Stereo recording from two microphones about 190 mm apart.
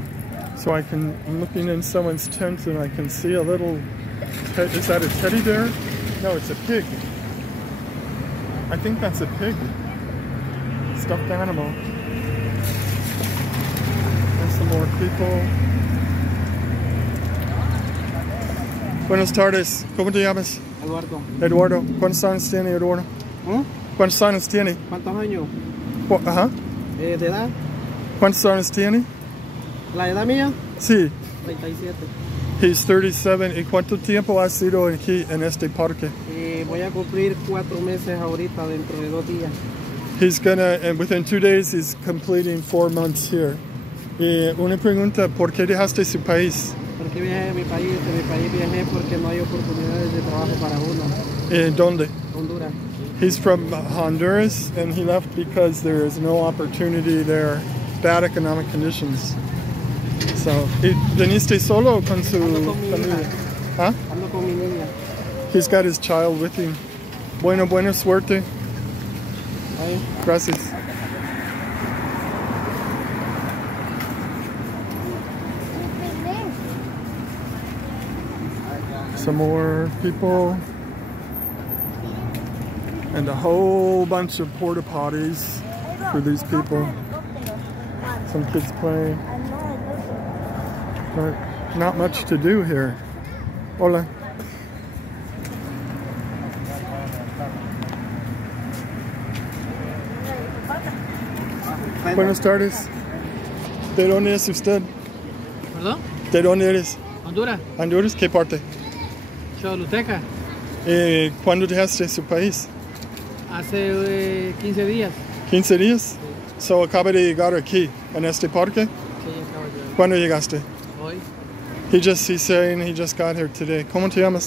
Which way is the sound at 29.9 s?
10° right (ahead or behind).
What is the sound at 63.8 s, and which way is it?
Speech, 5° left (ahead or behind).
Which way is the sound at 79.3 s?
20° right (ahead or behind).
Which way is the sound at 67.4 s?
5° left (ahead or behind).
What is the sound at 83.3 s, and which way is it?
Speech, 15° right (ahead or behind).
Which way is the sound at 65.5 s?
20° left (ahead or behind).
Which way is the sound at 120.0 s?
Centre (ahead or behind).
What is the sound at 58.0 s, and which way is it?
Speech, 5° left (ahead or behind).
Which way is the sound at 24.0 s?
10° left (ahead or behind).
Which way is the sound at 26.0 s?
15° left (ahead or behind).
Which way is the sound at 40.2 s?
5° left (ahead or behind).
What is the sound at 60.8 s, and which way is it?
Speech, centre (ahead or behind).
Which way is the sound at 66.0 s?
5° left (ahead or behind).